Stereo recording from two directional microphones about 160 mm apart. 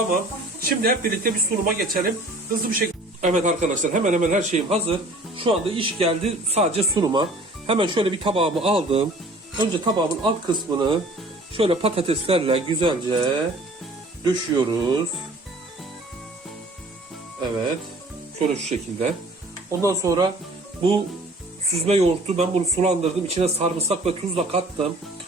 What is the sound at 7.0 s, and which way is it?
Speech, 30° right (ahead or behind).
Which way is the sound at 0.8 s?
65° right (ahead or behind).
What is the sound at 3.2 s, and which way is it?
A man's voice, 50° right (ahead or behind).